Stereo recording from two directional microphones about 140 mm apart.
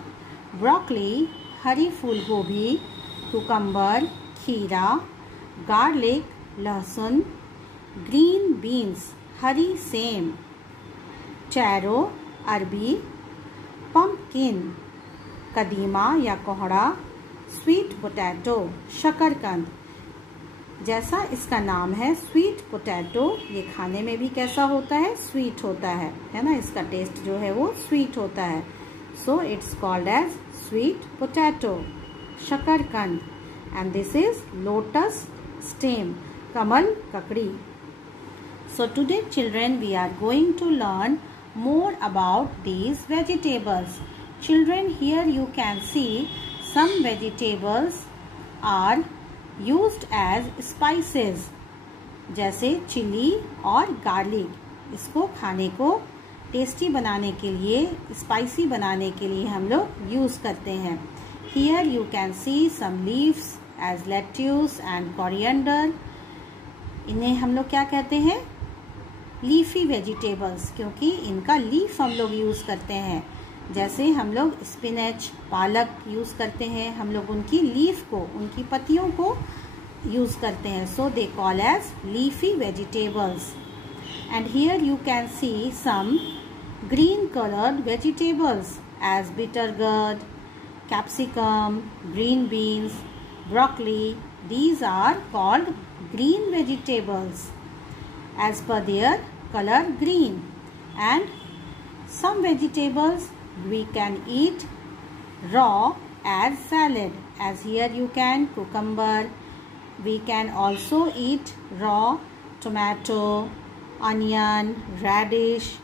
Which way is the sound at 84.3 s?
15° left (ahead or behind).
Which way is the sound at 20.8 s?
15° left (ahead or behind).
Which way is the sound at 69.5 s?
20° left (ahead or behind).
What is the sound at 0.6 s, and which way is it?
A woman's voice, 20° left (ahead or behind).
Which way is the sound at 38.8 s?
15° left (ahead or behind).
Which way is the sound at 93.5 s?
20° left (ahead or behind).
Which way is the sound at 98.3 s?
20° left (ahead or behind).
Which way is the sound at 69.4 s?
15° left (ahead or behind).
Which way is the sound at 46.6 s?
15° left (ahead or behind).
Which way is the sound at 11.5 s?
15° left (ahead or behind).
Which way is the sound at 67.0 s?
15° left (ahead or behind).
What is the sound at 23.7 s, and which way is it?
A woman's voice, 15° left (ahead or behind).